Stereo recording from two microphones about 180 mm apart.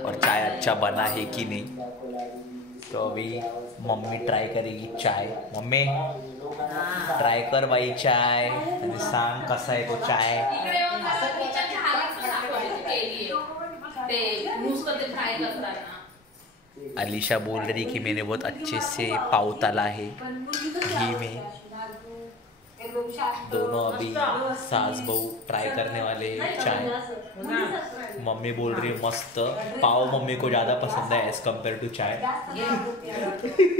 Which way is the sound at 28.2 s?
40° left (ahead or behind).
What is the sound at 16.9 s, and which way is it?
A man's voice, 5° right (ahead or behind).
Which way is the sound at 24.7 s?
35° left (ahead or behind).